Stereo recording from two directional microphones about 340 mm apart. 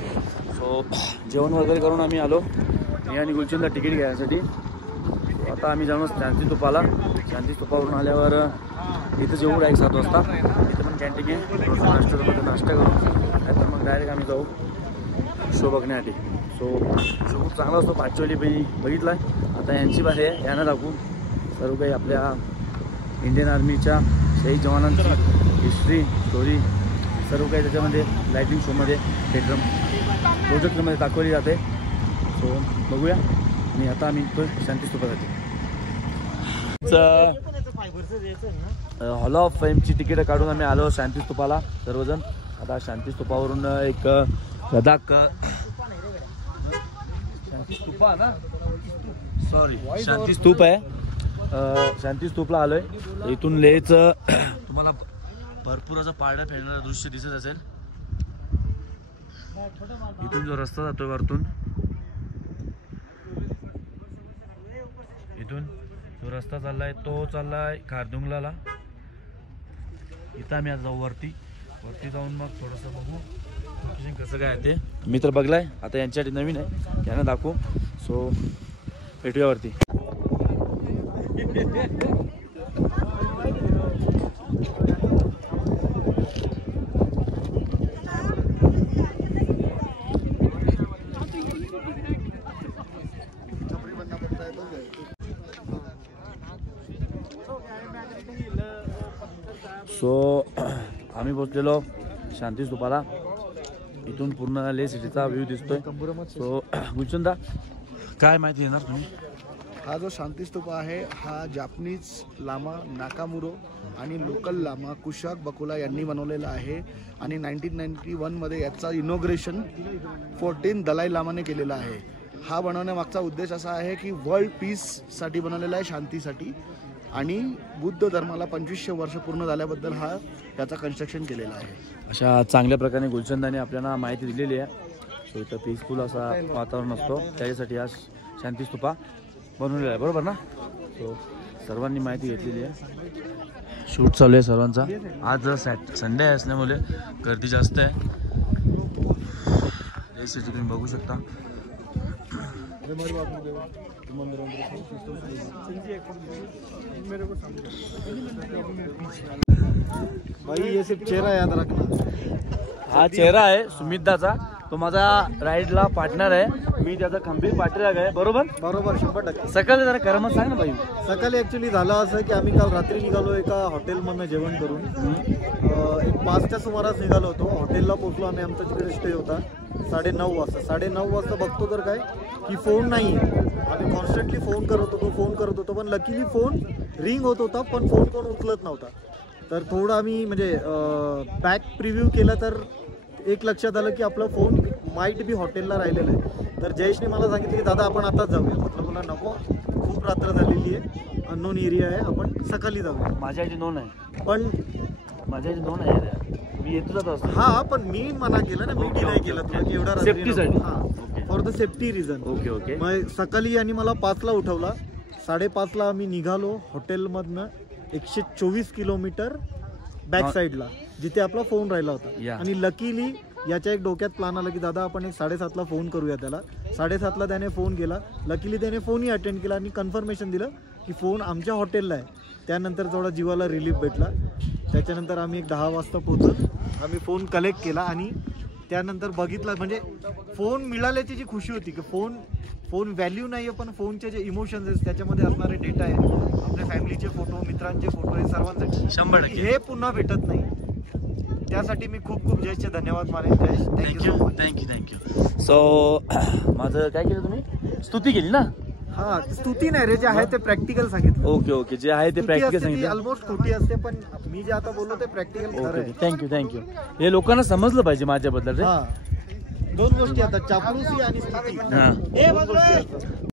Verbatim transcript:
So जेवण वगैरे करून आम्ही आलो मी आणि गुलचंदला तिकीट घ्यायसाठी. आता आम्ही जाऊन शांती स्तूपाला. शांती स्तूपावरून आल्यावर इथं जेवू डायरेक्ट सात वाजता. इथं पण कॅन्टीन आहे, नाश्ता नाश्ता करू नाहीतर मग डायरेक्ट आम्ही जाऊ शो बघण्यासाठी. सो शो खूप चांगला असतो. पाचवली मी बघितला आहे. आता यांची बाहेर आहे, यांना दाखवू सर्व काही आपल्या इंडियन आर्मीच्या शहीद जवानांची हिस्ट्री स्टोरी सर्व काही त्याच्यामध्ये लायटिंग शोमध्ये थिएटर प्रोजेक्टमध्ये दाखवली जाते. सो बघूया. आणि आता आम्ही शांती स्तूपासाठी हॉल ऑफ फेमची तिकीटं काढून आम्ही आलो शांती स्तूपाला सर्वजण. आता शांती स्तूपावरून एक लडाख शांती स्तूपा ना सॉरी शांती स्तूप आहे. शांती स्तूपला आलोय. इथून लेहचं तुम्हाला भरपूर असं पारडं फेडणारं दृश्य दिसत असेल. इथून जो रस्ता जातोय वरतून, इथून जो रस्ता चाललाय तो चाललाय खारदुंगला. इथं आम्ही आज जाऊ वरती. वरती जाऊन मग थोडंसं बघू कसं काय ते. मी तर बघलाय, आता यांच्यासाठी नवीन आहे, यांना दाखवू. सो भेटूया वरती. सो आम्ही पोचलेलो शांती स्तूपाला. इथून पूर्ण लेह सिटीचा व्ह्यू दिसतोय. सो गुलचंदा काय माहिती येणार तुम्ही? हा जो शांती स्तूप आहे हा जापनीज लामा नाकामुरो आणि लोकल लामा कुशाक बकुला यांनी बनवलेला आहे. आणि नाईन्टीन नाईन्टी वनमध्ये याचा इनॉग्रेशन फोर्टीन दलाई लामाने केलेला आहे. हा बनवण्यामागचा उद्देश असा आहे की वर्ल्ड पीससाठी बनवलेला आहे, शांतीसाठी. आणि बुद्ध धर्माला पंचवीसशे वर्ष पूर्ण झाल्याबद्दल हा याचा कन्स्ट्रक्शन केलेला आहे. अशा चांगल्या प्रकारे गुलचंदाने आपल्याला माहिती दिलेली आहे. सो इथं पीसफुल असा वातावरण असतो, त्याच्यासाठी हा शांती स्तूपा बनवलेला आहे, बरोबर ना? सो सर्वांनी माहिती घेतलेली आहे. शूट चालू आहे सर्वांचा. आज सॅट संडे असल्यामुळे गर्दी जास्त आहे. रेसिटी तुम्ही बघू शकता. भाई ये सिर्फ चेहरा याद रखना. हा चेहरा आहे सुमितदाचा. तो माझा राईडला पार्टनर आहे. मी त्याचा खंबीर पाठीराग आहे. बरोबर बरोबर शंभर टक्के. सकाळी जरा करमत सांग ना भाई. सकाळी ऍक्च्युली झालं असं की आम्ही काल रात्री निघालो एका हॉटेलमधनं जेवण करून. एक पाचच्या सुमारास निघालो होतो. हॉटेलला पोहोचलो आम्ही. आमचा तिकडे स्टे होता साडे नऊ वाजता. साडे नऊ वाजता बघतो तर काय की फोन नाही. आम्ही कॉन्स्टंटली फोन करत होतो फोन करत होतो पण लकीली फोन रिंग होत होता पण फोन कोण उचलत नव्हता. तर थोडं आम्ही म्हणजे बॅक प्रिव्ह्यू केला तर एक लक्षात आलं की आपला फोन माईट बी हॉटेलला राहिलेला आहे. तर जयेशने मला सांगितलं की दादा आपण आताच जाऊया. म्हटलं मला नको, खूप रात्र झालेली आहे, अननोन एरिया आहे, आपण सकाळी जाऊया. माझ्या आधी नोन आहे पण माझ्या आधी नोन आहे. मी येतो जात असतो. हा पण मी मना केलं ना, मी डिनाय केलं तुला की एवढा सेफ्टीसाठी. हा for the safety reason. Okay okay. मग सकाळी आणि मला पाचला उठवला. साडेपाचला आम्ही निघालो हॉटेलमधनं एकशे चोवीस किलोमीटर बॅक साईडला जिथे आपला फोन राहिला होता. आणि लकीली याच्या एक डोक्यात प्लॅन आला की दादा आपण एक साडेसातला फोन करूया त्याला. साडेसातला त्याने फोन केला. लकीली त्याने फोनही अटेंड केला आणि कन्फर्मेशन दिलं की फोन आमच्या हॉटेलला आहे. त्यानंतर थोडा जीवाला रिलीफ भेटला. त्याच्यानंतर आम्ही एक दहा वाजता पोहोचत आम्ही फोन कलेक्ट केला आणि त्यानंतर बघितलं म्हणजे फोन मिळाल्याची जी खुशी होती की फोन फोन व्हॅल्यू नाही आहे पण फोनचे जे इमोशन्स आहेत त्याच्यामध्ये असणारे डेटा आहे, आपल्या फॅमिलीचे फोटो, मित्रांचे फोटो, हे सर्वांसाठी शंभर टक्के हे पुन्हा भेटत नाही. त्यासाठी मी खूप खूप जयचे धन्यवाद मानेन. Jayesh thank you thank you thank you. So माझं काय केलं तुम्ही? स्तुती केली ना? हा स्तुती नाही रे, जे आहे ते प्रॅक्टिकल सांगितलं. Okay okay. जे आहे ते प्रॅक्टिकल सांगितलं. ऑलमोस्ट खोटी असते पण मी जे आता बोललो ते प्रॅक्टिकल खरं आहे. Thank you thank you. हे लोकांना समजलं पाहिजे माझ्याबद्दल रे. दोन गोष्टी आता चापलुसी आणि स्तुती.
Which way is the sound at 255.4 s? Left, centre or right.
Left.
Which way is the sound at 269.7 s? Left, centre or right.
Centre.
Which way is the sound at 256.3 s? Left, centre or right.
Centre.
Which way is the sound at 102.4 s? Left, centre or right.
Centre.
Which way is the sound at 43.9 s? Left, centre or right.
Left.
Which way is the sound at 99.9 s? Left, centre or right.
Centre.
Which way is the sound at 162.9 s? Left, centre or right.
Left.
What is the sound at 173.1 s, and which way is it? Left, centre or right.
Speech, centre.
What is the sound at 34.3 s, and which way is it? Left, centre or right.
Speech, left.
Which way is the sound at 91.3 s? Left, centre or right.
Left.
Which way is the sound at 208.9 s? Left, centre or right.
Centre.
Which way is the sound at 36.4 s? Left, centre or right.
Centre.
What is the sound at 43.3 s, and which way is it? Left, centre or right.
Speech, centre.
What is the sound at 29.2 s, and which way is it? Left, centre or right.
Speech, left.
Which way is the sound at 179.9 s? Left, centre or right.
Centre.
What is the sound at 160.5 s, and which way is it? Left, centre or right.
Speech, centre.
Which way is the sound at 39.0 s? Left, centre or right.
Centre.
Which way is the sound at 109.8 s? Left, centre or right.
Centre.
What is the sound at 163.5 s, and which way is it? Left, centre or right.
Speech, centre.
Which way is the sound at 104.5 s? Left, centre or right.
Centre.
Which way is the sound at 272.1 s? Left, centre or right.
Centre.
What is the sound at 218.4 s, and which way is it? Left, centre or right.
A man's voice, centre.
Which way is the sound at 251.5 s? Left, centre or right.
Centre.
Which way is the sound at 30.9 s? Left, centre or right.
Centre.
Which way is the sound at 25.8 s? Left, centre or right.
Centre.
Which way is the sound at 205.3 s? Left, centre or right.
Centre.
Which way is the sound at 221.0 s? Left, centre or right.
Centre.